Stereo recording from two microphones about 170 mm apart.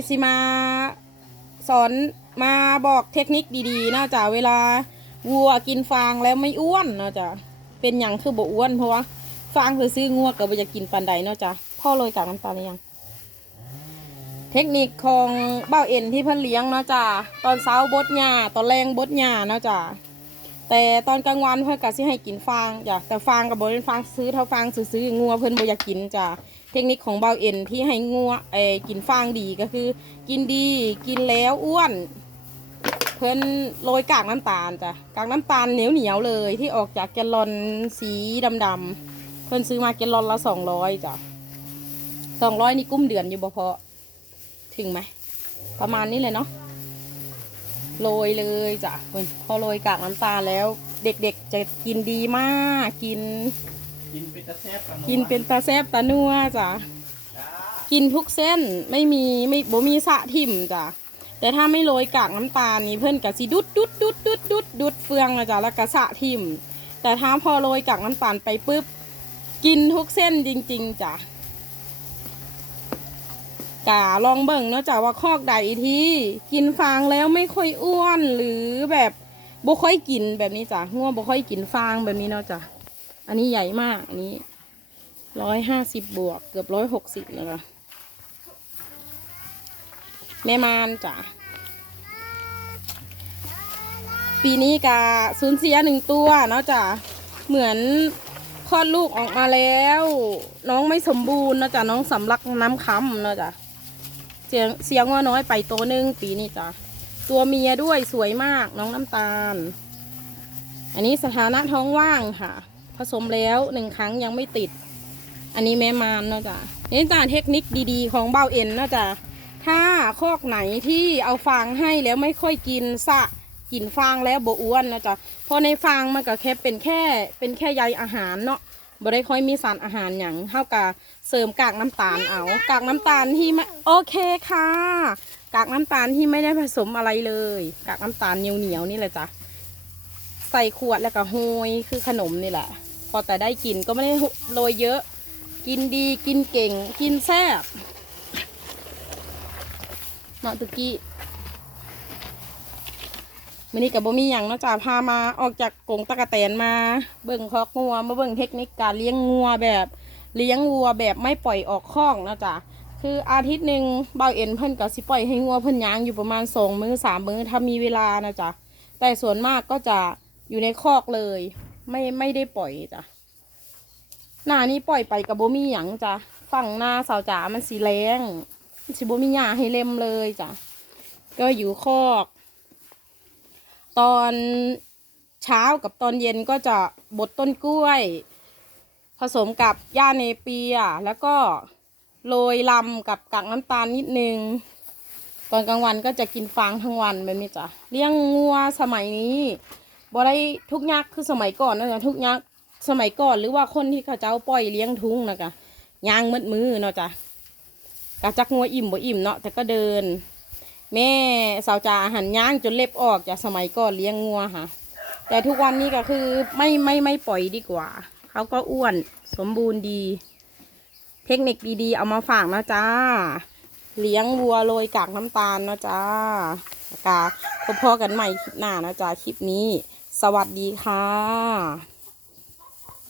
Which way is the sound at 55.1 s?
20° right (ahead or behind).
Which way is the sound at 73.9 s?
30° right (ahead or behind).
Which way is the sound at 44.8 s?
30° right (ahead or behind).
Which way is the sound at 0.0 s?
20° right (ahead or behind).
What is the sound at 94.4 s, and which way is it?
Speech, 25° right (ahead or behind).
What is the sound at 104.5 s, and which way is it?
Speech, 20° right (ahead or behind).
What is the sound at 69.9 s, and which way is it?
A woman's voice, 25° right (ahead or behind).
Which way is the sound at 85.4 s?
35° right (ahead or behind).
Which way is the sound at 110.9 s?
25° right (ahead or behind).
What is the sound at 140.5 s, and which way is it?
Speech, 20° right (ahead or behind).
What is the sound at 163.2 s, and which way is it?
A woman's voice, 30° right (ahead or behind).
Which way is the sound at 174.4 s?
25° right (ahead or behind).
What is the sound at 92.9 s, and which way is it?
Telephone dialing, 35° left (ahead or behind).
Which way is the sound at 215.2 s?
25° right (ahead or behind).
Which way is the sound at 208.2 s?
30° right (ahead or behind).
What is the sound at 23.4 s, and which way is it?
Speech, 35° right (ahead or behind).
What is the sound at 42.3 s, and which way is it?
Speech, 30° right (ahead or behind).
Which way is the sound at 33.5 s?
25° right (ahead or behind).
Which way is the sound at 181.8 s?
35° right (ahead or behind).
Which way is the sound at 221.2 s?
10° right (ahead or behind).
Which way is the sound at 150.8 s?
25° right (ahead or behind).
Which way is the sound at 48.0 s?
25° right (ahead or behind).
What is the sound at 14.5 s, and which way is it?
Speech, 20° right (ahead or behind).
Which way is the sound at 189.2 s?
35° right (ahead or behind).